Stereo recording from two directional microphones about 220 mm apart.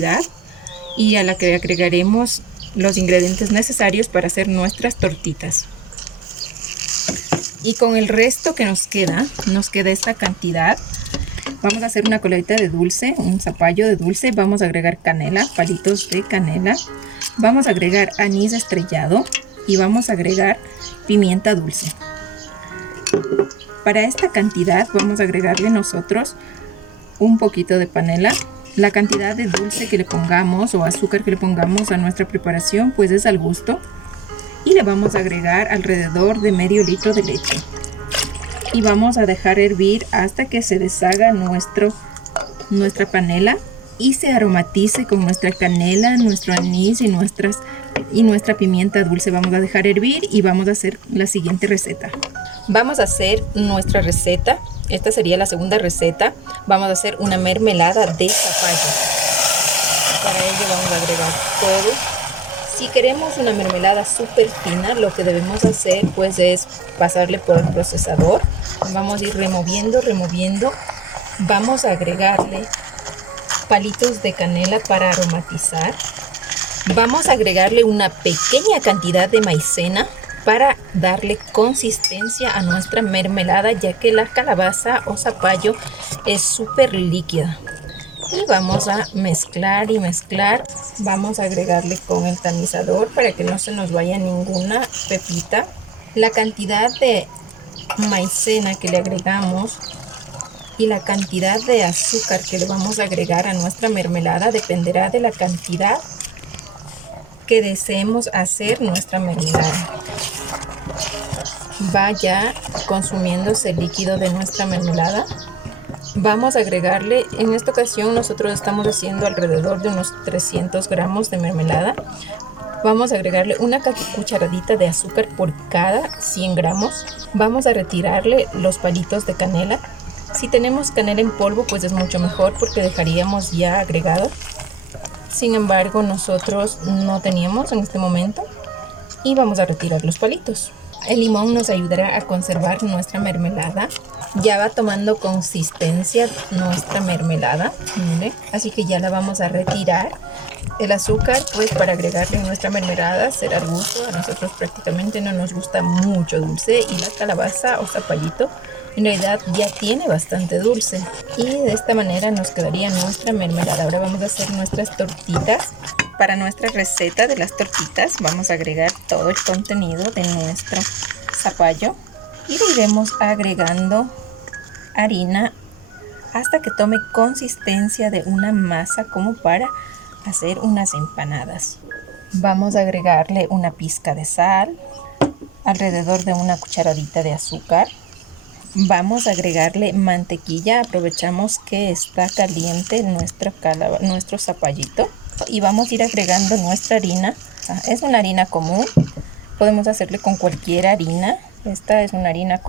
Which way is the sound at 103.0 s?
30° right (ahead or behind).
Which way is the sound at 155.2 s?
20° right (ahead or behind).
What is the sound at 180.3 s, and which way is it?
Speech, 50° right (ahead or behind).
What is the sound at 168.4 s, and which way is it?
Speech, 65° right (ahead or behind).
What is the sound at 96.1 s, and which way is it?
Speech, 35° right (ahead or behind).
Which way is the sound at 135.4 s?
20° right (ahead or behind).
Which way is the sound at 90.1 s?
20° right (ahead or behind).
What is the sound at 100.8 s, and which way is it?
Speech, 30° right (ahead or behind).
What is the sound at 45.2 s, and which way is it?
Speech, 55° right (ahead or behind).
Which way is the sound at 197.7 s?
45° right (ahead or behind).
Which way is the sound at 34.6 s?
55° right (ahead or behind).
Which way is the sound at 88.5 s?
20° right (ahead or behind).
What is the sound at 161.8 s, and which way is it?
Speech, 20° right (ahead or behind).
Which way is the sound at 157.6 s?
20° right (ahead or behind).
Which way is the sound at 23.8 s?
50° right (ahead or behind).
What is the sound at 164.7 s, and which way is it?
Speech, 20° right (ahead or behind).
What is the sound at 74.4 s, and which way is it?
Speech, 45° right (ahead or behind).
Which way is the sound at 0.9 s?
55° right (ahead or behind).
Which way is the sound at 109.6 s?
10° right (ahead or behind).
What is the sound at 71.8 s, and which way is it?
Speech, 30° right (ahead or behind).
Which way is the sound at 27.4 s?
55° right (ahead or behind).